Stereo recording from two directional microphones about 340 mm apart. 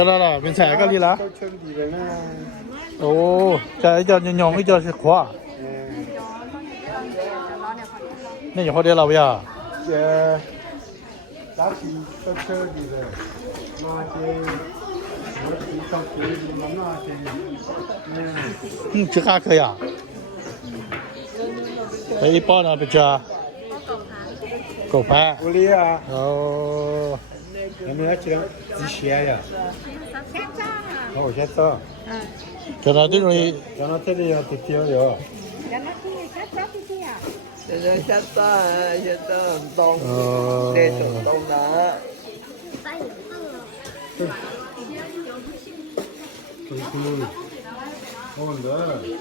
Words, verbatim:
啦啦，明菜个里啦？哦，这叫你娘，一叫是花。那你好点了不呀？这大皮小车的人，那些我提上车的嘛那些，嗯，这还可以啊。这一包呢不加？狗盘。狗里啊。哦。那你要这样自鲜呀？哦，先找。嗯。叫他这种，叫他这里要得掉哟。现在现在现在很冻，那种冻的。嗯。嗯。好的。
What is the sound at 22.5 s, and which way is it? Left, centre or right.
Speech, centre.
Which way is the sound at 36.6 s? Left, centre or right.
Right.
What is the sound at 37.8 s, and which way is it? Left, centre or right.
Speech, right.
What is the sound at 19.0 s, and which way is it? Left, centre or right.
Speech, centre.